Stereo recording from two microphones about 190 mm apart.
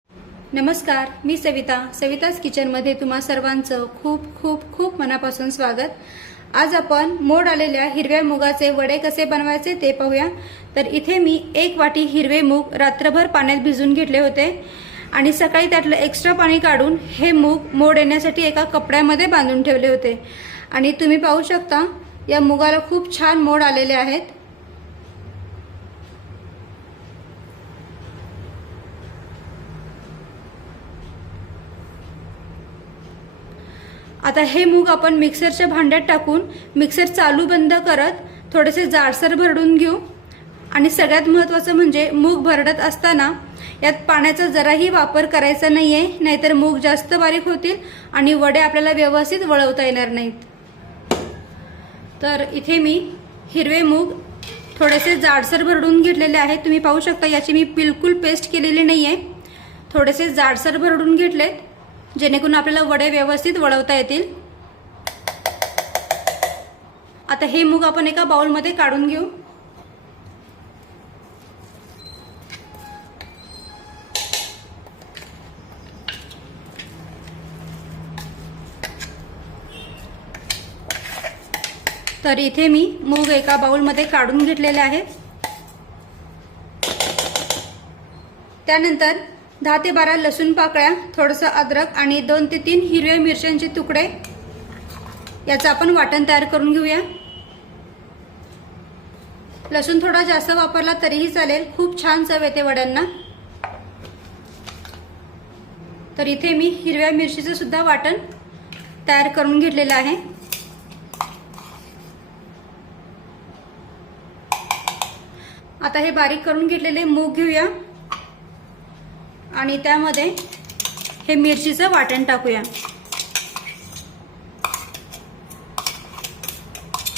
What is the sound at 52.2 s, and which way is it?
A woman's voice, 65° right (ahead or behind).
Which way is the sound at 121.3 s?
65° right (ahead or behind).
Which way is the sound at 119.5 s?
55° right (ahead or behind).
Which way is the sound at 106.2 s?
60° right (ahead or behind).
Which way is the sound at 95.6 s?
60° right (ahead or behind).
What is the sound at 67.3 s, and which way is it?
A woman's voice, 65° right (ahead or behind).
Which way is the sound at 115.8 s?
65° right (ahead or behind).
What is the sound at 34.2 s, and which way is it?
A woman's voice, 65° right (ahead or behind).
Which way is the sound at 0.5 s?
55° right (ahead or behind).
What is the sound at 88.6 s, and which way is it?
A woman's voice, 50° right (ahead or behind).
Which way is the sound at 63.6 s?
65° right (ahead or behind).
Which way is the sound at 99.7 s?
60° right (ahead or behind).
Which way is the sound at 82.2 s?
65° right (ahead or behind).